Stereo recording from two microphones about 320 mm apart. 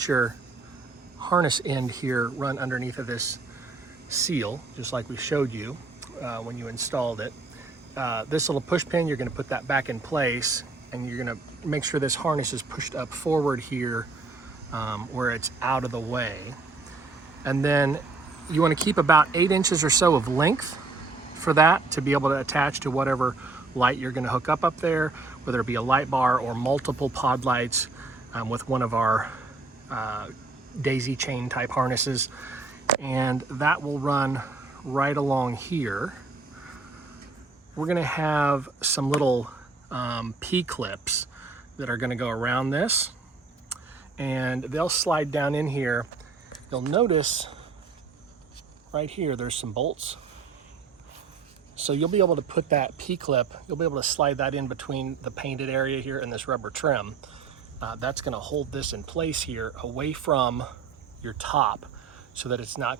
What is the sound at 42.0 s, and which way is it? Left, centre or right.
Speech, centre.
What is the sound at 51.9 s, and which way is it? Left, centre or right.
Speech, centre.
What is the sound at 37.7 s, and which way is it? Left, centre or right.
Speech, centre.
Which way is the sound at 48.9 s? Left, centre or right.
Centre.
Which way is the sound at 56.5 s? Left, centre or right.
Right.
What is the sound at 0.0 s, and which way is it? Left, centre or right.
Speech, centre.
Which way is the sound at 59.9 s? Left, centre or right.
Right.